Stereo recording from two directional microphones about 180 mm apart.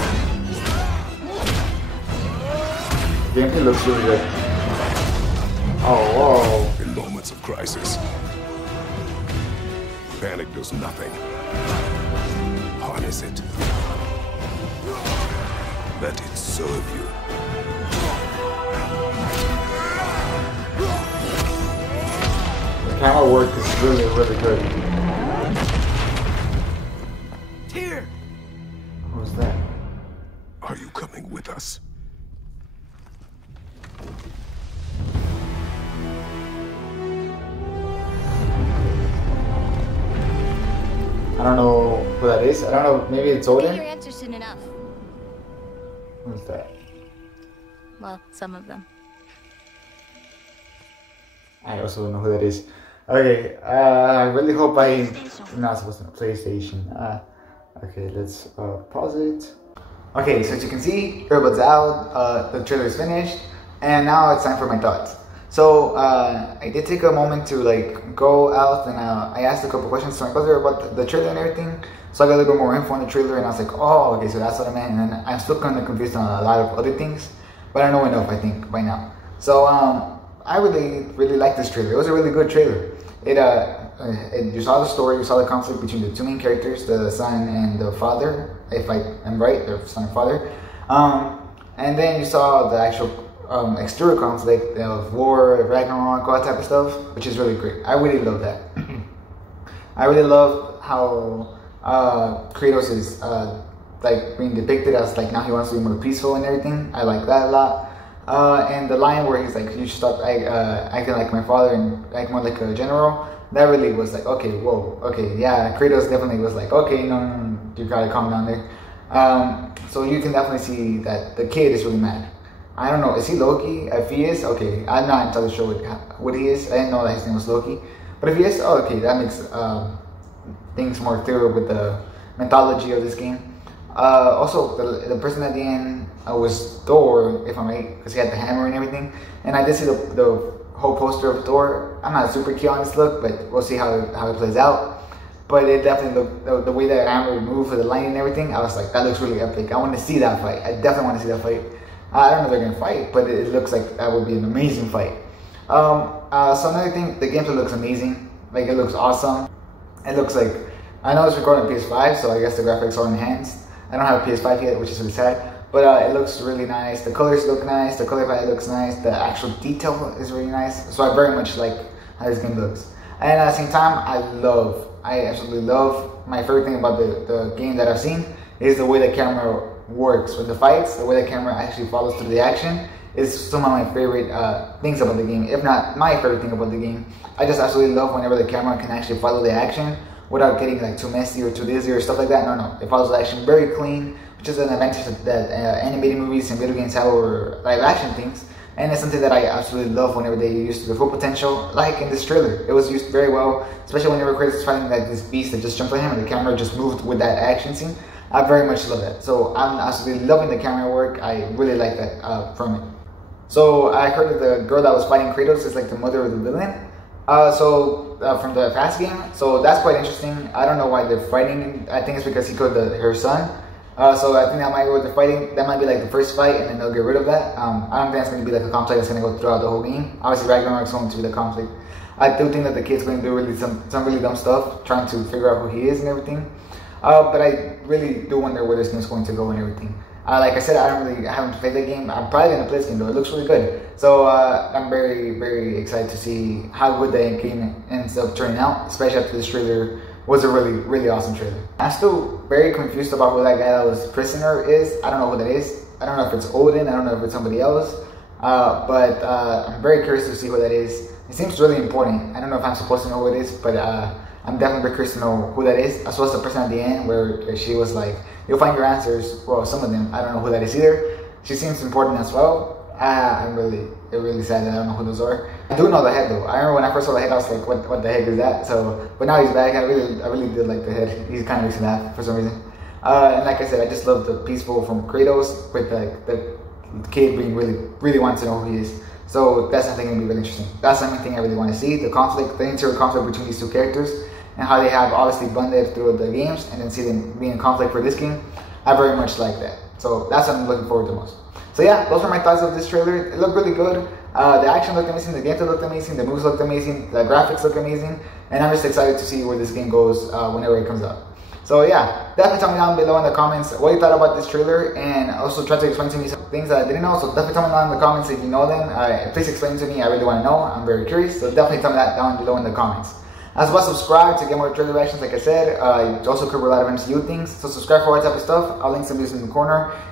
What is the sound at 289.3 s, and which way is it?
A man's voice, 5° right (ahead or behind).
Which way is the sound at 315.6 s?
5° right (ahead or behind).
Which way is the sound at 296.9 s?
5° right (ahead or behind).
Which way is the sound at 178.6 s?
5° right (ahead or behind).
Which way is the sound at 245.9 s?
5° right (ahead or behind).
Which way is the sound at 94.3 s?
5° right (ahead or behind).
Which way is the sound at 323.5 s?
5° right (ahead or behind).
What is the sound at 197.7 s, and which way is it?
A man's voice, 5° right (ahead or behind).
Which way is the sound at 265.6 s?
5° right (ahead or behind).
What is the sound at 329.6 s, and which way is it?
A man's voice, 15° right (ahead or behind).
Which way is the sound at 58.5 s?
15° right (ahead or behind).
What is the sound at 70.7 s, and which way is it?
A man's voice, 5° right (ahead or behind).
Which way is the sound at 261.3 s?
5° right (ahead or behind).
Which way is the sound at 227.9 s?
5° right (ahead or behind).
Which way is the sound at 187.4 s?
5° right (ahead or behind).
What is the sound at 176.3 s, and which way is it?
Speech, 5° right (ahead or behind).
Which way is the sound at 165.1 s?
5° right (ahead or behind).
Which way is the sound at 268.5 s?
5° right (ahead or behind).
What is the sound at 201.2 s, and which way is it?
A man's voice, 5° right (ahead or behind).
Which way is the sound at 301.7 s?
5° right (ahead or behind).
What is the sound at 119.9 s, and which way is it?
A man's voice, 5° right (ahead or behind).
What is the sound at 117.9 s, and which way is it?
A man's voice, 5° right (ahead or behind).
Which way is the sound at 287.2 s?
5° right (ahead or behind).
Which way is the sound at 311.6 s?
5° right (ahead or behind).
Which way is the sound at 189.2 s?
5° right (ahead or behind).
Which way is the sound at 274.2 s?
5° right (ahead or behind).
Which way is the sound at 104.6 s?
5° right (ahead or behind).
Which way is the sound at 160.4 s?
5° right (ahead or behind).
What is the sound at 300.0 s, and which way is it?
A man's voice, 5° right (ahead or behind).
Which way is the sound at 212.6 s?
5° right (ahead or behind).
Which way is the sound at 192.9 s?
5° right (ahead or behind).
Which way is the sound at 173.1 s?
5° right (ahead or behind).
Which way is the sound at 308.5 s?
5° right (ahead or behind).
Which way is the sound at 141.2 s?
5° right (ahead or behind).